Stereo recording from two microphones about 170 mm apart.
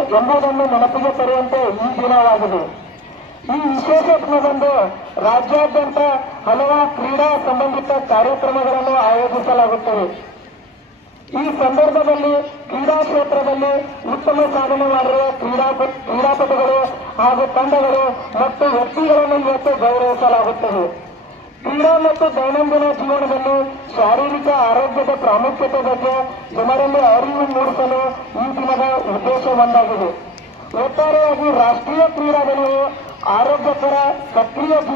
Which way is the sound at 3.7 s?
35° left (ahead or behind).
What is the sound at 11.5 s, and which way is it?
A man's voice, 35° left (ahead or behind).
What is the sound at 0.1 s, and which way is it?
A man's voice, 35° left (ahead or behind).